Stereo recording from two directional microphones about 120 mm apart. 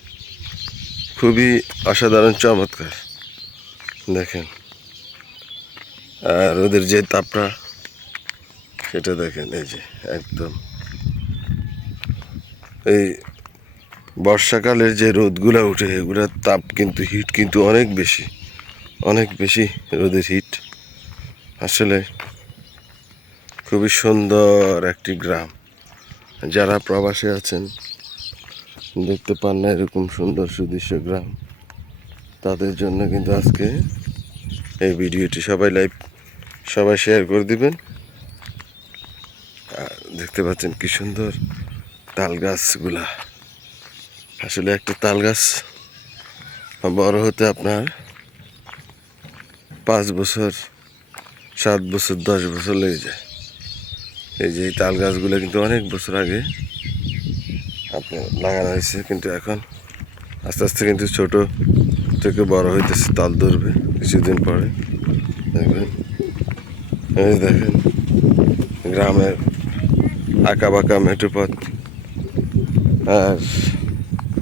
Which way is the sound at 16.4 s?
25° right (ahead or behind).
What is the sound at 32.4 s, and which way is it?
Speech, 30° right (ahead or behind).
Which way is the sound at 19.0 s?
30° right (ahead or behind).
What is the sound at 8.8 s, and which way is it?
Speech, 10° left (ahead or behind).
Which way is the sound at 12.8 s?
15° right (ahead or behind).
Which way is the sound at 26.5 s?
10° right (ahead or behind).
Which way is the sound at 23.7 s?
15° right (ahead or behind).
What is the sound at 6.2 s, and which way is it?
Speech, 10° right (ahead or behind).